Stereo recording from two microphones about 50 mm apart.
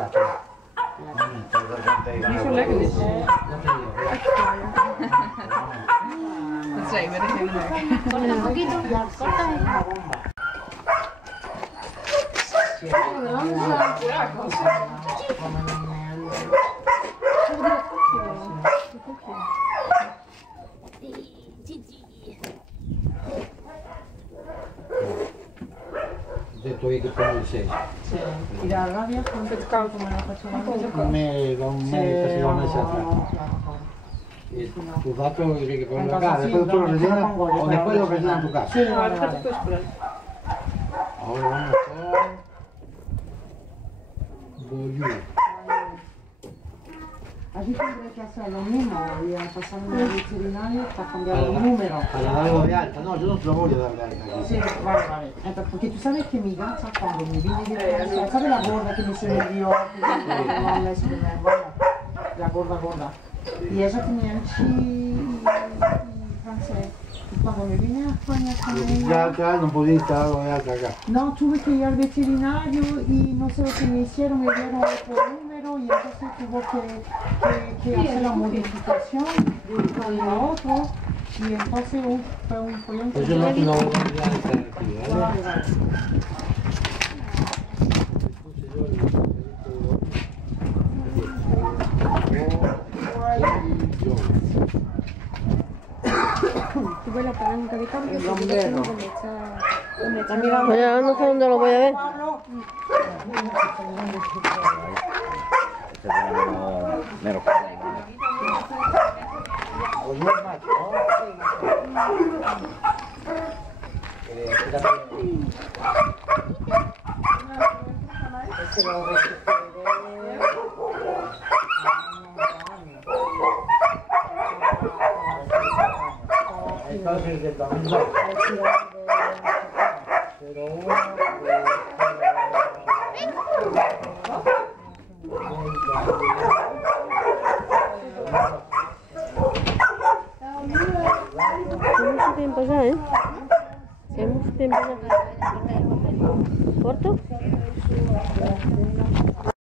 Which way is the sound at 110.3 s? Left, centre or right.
Left.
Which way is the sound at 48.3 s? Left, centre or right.
Left.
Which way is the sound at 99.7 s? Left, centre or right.
Right.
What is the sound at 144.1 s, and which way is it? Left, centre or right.
Bow-wow, centre.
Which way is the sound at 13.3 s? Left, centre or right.
Left.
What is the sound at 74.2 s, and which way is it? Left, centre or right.
Speech, centre.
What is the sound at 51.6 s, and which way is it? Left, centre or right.
Speech, left.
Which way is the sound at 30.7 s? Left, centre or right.
Centre.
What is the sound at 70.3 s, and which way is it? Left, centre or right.
Speech, left.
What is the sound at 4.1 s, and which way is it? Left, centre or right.
Dog, centre.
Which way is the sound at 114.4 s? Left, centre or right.
Left.